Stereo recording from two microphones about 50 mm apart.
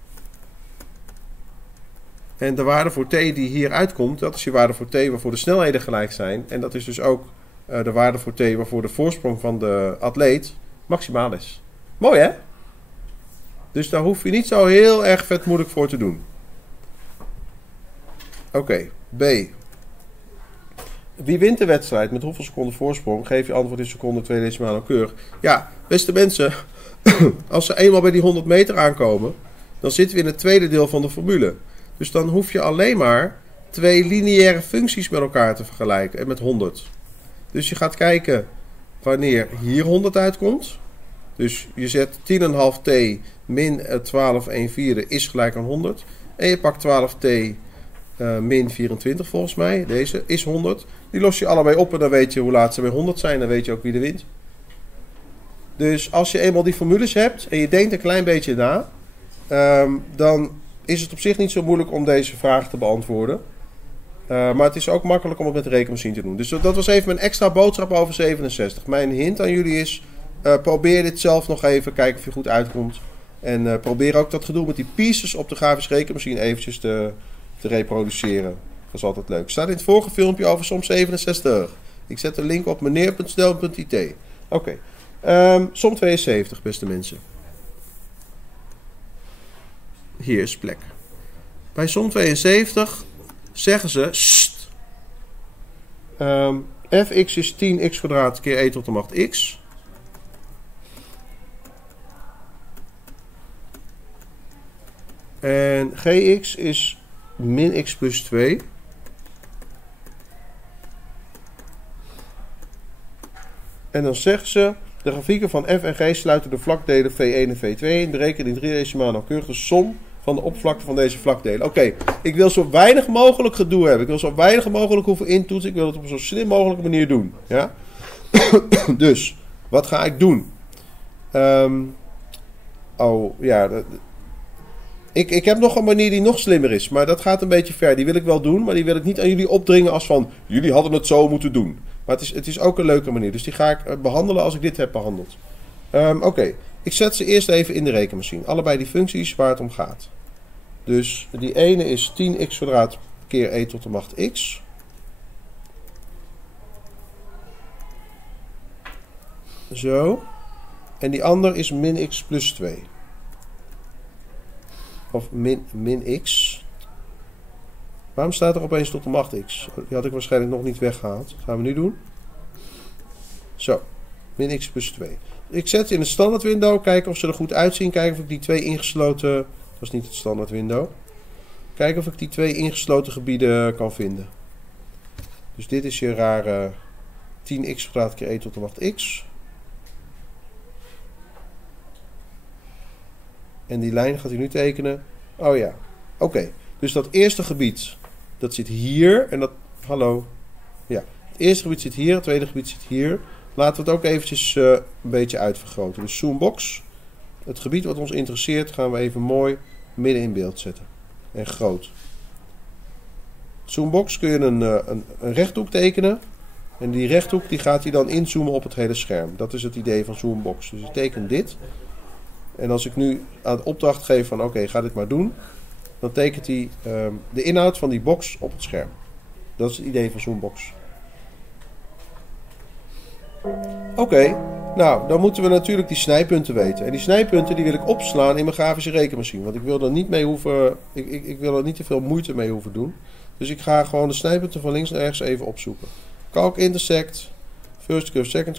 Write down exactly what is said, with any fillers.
En de waarde voor t die hier uitkomt, dat is die waarde voor t waarvoor de snelheden gelijk zijn. En dat is dus ook uh, de waarde voor t waarvoor de voorsprong van de atleet maximaal is. Mooi hè? Dus daar hoef je niet zo heel erg vet moeilijk voor te doen. Oké, okay, B. Wie wint de wedstrijd met hoeveel seconden voorsprong? Geef je antwoord in seconden, twee decimaal nauwkeurig. Ja, beste mensen, als ze eenmaal bij die honderd meter aankomen, dan zitten we in het tweede deel van de formule. Dus dan hoef je alleen maar twee lineaire functies met elkaar te vergelijken en met honderd. Dus je gaat kijken wanneer hier honderd uitkomt. Dus je zet tien komma vijf t min twaalf een vierde is gelijk aan honderd. En je pakt twaalf t uh, min vierentwintig volgens mij. Deze is honderd. Die los je allebei op en dan weet je hoe laat ze bij honderd zijn. Dan weet je ook wie er wint. Dus als je eenmaal die formules hebt en je denkt een klein beetje na, um, dan is het op zich niet zo moeilijk om deze vraag te beantwoorden. Uh, maar het is ook makkelijk om het met de rekenmachine te doen. Dus dat was even mijn extra boodschap over zevenenzestig. Mijn hint aan jullie is, uh, probeer dit zelf nog even, kijk of je goed uitkomt. En uh, probeer ook dat gedoe met die pieces op de grafische rekenmachine eventjes te, te reproduceren. Dat is altijd leuk. Staat in het vorige filmpje over som zevenenzestig. Ik zet de link op meneer punt snel punt i t. Oké, okay. um, som tweeënzeventig, beste mensen. Hier is plek. Bij som tweeënzeventig zeggen ze st, um, fx is tien x kwadraat keer e tot de macht x. En gx is min x plus twee. En dan zeggen ze, de grafieken van f en g sluiten de vlakdelen v één en v twee in. Bereken in drie decimaal nauwkeurig de som van de oppervlakte van deze vlakdelen. Oké, okay, ik wil zo weinig mogelijk gedoe hebben. Ik wil zo weinig mogelijk hoeven intoetsen. Ik wil het op een zo slim mogelijke manier doen. Ja? Dus, wat ga ik doen? Um, oh, ja. Dat, ik, ik heb nog een manier die nog slimmer is. Maar dat gaat een beetje ver. Die wil ik wel doen. Maar die wil ik niet aan jullie opdringen als van, jullie hadden het zo moeten doen. Maar het is, het is ook een leuke manier. Dus die ga ik behandelen als ik dit heb behandeld. Um, Oké. Okay. Ik zet ze eerst even in de rekenmachine. Allebei die functies waar het om gaat. Dus die ene is tien x kwadraat keer e tot de macht x. Zo. En die ander is min x plus twee. Of min, min x. Waarom staat er opeens tot de macht x? Die had ik waarschijnlijk nog niet weggehaald. Dat gaan we nu doen. Zo. Min x plus twee. Ik zet ze in het standaard window, kijken of ze er goed uitzien. Kijken of ik die twee ingesloten... Dat is niet het standaard window. Kijken of ik die twee ingesloten gebieden kan vinden. Dus dit is je rare tien x kwadraat keer e tot de macht x. En die lijn gaat hij nu tekenen. Oh ja, oké. Okay. Dus dat eerste gebied, dat zit hier. En dat... Hallo. Ja, het eerste gebied zit hier, het tweede gebied zit hier. Laten we het ook eventjes uh, een beetje uitvergroten. Dus zoombox. Het gebied wat ons interesseert gaan we even mooi midden in beeld zetten. En groot. Zoombox kun je een, uh, een, een rechthoek tekenen. En die rechthoek die gaat hij dan inzoomen op het hele scherm. Dat is het idee van zoombox. Dus ik teken dit. En als ik nu aan de opdracht geef van oké, okay, ga dit maar doen. Dan tekent hij uh, de inhoud van die box op het scherm. Dat is het idee van zoombox. Oké, okay, nou dan moeten we natuurlijk die snijpunten weten. En die snijpunten die wil ik opslaan in mijn grafische rekenmachine. Want ik wil er niet mee hoeven, ik, ik, ik wil er niet te veel moeite mee hoeven doen. Dus ik ga gewoon de snijpunten van links naar rechts even opzoeken. Calc intersect, first curve, second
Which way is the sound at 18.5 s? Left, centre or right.
Centre.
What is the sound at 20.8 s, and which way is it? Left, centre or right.
Speech, centre.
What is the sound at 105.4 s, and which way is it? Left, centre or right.
Speech, centre.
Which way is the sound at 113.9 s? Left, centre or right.
Left.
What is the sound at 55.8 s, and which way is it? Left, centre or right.
Speech, centre.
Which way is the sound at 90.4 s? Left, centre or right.
Centre.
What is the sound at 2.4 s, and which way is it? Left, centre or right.
Speech, centre.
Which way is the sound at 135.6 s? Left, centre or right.
Centre.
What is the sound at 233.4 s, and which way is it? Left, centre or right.
Speech, centre.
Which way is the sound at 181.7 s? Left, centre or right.
Centre.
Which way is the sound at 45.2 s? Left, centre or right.
Centre.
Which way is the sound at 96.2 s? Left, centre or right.
Left.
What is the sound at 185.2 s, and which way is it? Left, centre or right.
Speech, centre.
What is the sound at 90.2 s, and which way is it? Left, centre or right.
Speech, centre.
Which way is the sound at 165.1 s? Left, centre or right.
Centre.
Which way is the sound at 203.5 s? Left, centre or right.
Centre.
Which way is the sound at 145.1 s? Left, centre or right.
Centre.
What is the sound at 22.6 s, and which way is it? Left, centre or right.
Speech, centre.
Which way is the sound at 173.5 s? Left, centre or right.
Centre.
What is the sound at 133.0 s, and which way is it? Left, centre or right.
Speech, centre.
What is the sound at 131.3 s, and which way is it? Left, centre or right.
Speech, centre.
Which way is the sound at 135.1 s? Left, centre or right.
Centre.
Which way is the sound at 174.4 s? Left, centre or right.
Centre.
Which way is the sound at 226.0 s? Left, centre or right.
Centre.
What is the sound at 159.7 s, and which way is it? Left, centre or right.
Speech, centre.